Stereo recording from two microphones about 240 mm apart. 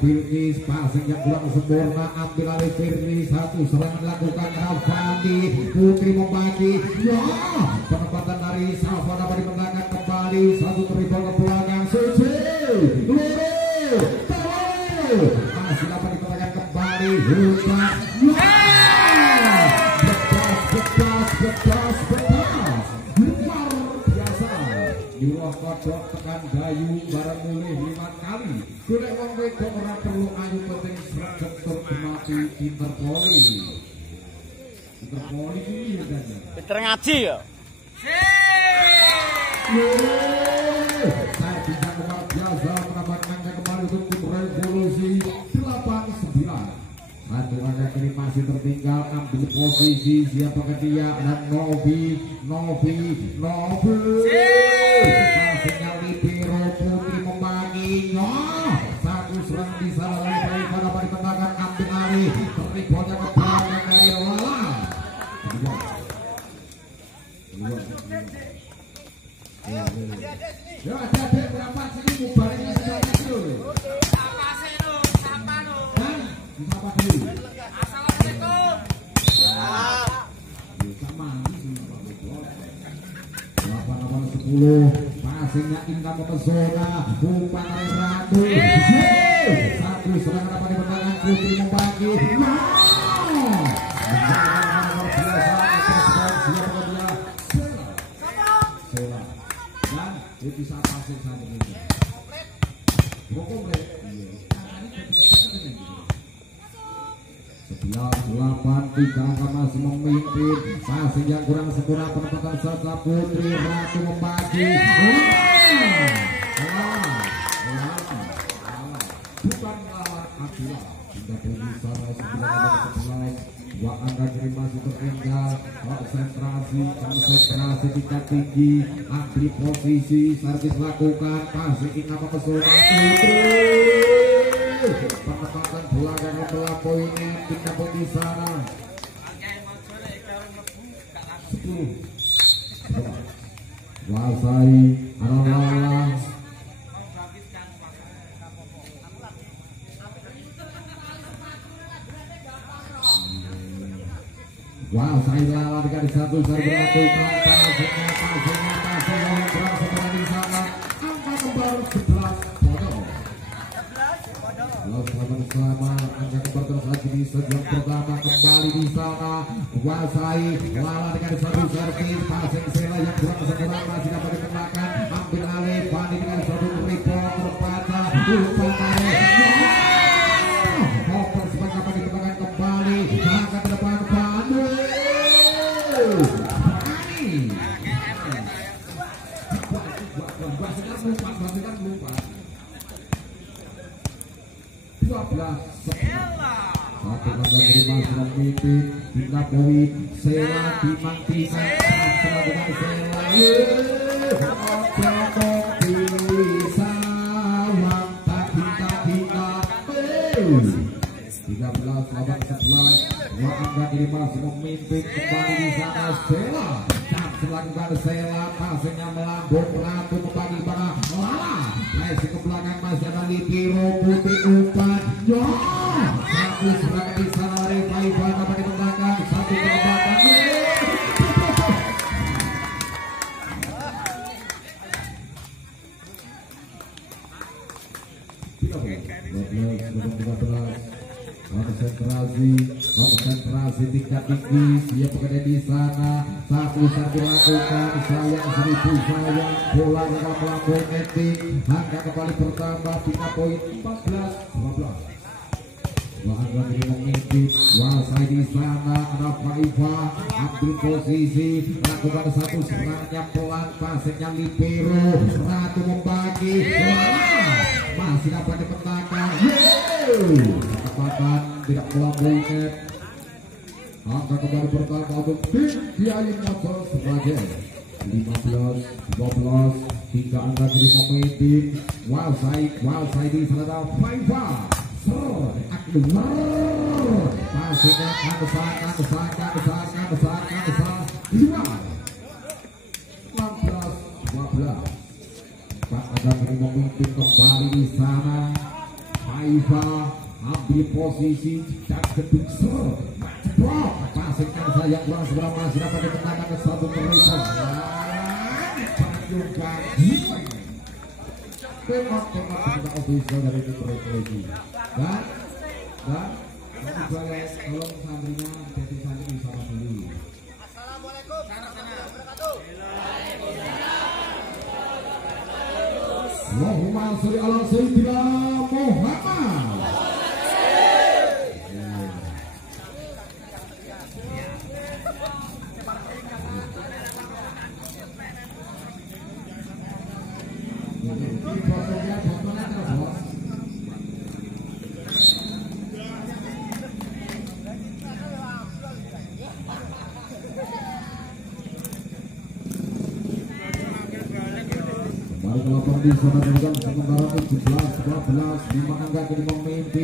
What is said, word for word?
Firnis passing yang kurang sempurna, ambil alih Firnis, satu serangan lakukan Rafandi, Putri membagi, ya penempatan dari Safa dapat dimenangkan kembali, satu dribble ke belakang, Suci, Lulu, Tahu, masih dapat dimenangkan kembali, Huta, ya, betas, betas, betas, betas, luar biasa, Yuwah Kodok tekan Dayu bareng mulih lima kali. Golek wong wedok ora perlu ayu penting sregep tur mati Interpoli. Interpoli iki ya kan. Pinter ngaji ya. Saya tidak luar biasa menambahkannya kembali untuk tim Revolusi delapan sembilan. Satu ada kini masih tertinggal, ambil posisi siapakah dia, dan Novi, Novi, Novi. Masihnya Libero, Putri membaginya. Satu serang di salah lagi pada pada dimenangkan, ambil alih, terlibatnya ke belakang dari Lala. Kedua, kedua, ya, ya, ada berapa sini mubaraknya sebanyak itu? Apa sih lo? Siapa lo? Siapa dulu? Assalamualaikum. Sama delapan delapan sepuluh. Passingnya Indah mempesona, umpan dari Ratu. Satu serangan dapat dimenangkan, Putri membagi. Dan dia bisa passing saja ini. Komplit. Sebelas delapan tiga angka masih memimpin. Passing yang kurang sempurna, penempatan serta Putri Ratu membagi. Bukan lawan Abdullah. Hingga bisa sebelas dua angka kiri masih tertinggal. Konsentrasi, konsentrasi tingkat tinggi. Ambil posisi, servis lakukan. Passing Indah mempesona, Putri. Penempatan belakang bola poinnya kita pun di sana. Sepuluh. Wasai Aralala. Wasai Lala dikali satu satu melakukan pasnya pasnya pasnya yang kurang sempurna di sana. Angka kembar sebelas bodoh. Selamat selama angka kembar terus lagi di sejak pertama kembali di sana. Kuasai Lala dengan satu servis, passing Sela yang kurang sempurna masih dapat dikenakan. Ambil alih Fani dengan satu rebound terbaca. Umpan tarik. Open sempat dapat dikenakan kembali. Angkat ke depan Fani. Fani. Basikan lupa, basikan lupa. dua belas satu kata terima sedang mimpin hingga Bowi Sela dimantikan sama dengan Sela Oke bisa wangkat hingga hingga tiga belas lawan sebelas dua angka terima sedang mimpin kembali di sana Sela dan selakukan Sela pasnya melambung ratu kembali pada Lala masih ke belakang masih ada Lipiro Putri Umpan yo satu serangan di sana Revaiva dapat di belakang satu ke belakang dua belas konsentrasi konsentrasi tingkat tinggi siap berada di sana satu satu lakukan sayang seribu sayang bola dengan melambung ending angka kembali bertambah tiga poin empat belas lima belas Wahana ini memimpin Wasai di sana ada Faiva ambil posisi lakukan satu serangannya pelan pasnya Lipero Ratu membagi masih dapat dipetakan ketepatan tidak melambung net angka kembali bertambah untuk tim Kiai Motor sebagai lima belas dua belas hingga angka ini memimpin Wasai Wasai di sana ada Faiva pasnya kesana kesana kesana kesana kesana lima enam belas dua belas empat ada ini memimpin kembali di sana Faiva ambil posisi dan gedung ser macet pasnya sayang kurang sebelah masih dapat dikenakan ke satu periode juga tembak-tembak tidak official dari tim Proklegi dan dan juga tolong santrinya jadi santri bisa dulu. Assalamualaikum warahmatullahi wabarakatuh. Allahumma sholli ala sayyidina Muhammad. Di sana dengan sementara tujuh belas dua belas lima angka kini memimpin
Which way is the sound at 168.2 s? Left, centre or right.
Centre.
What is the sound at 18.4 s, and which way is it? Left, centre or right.
Cat, left.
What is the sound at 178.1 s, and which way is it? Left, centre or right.
Music, centre.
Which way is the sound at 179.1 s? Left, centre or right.
Left.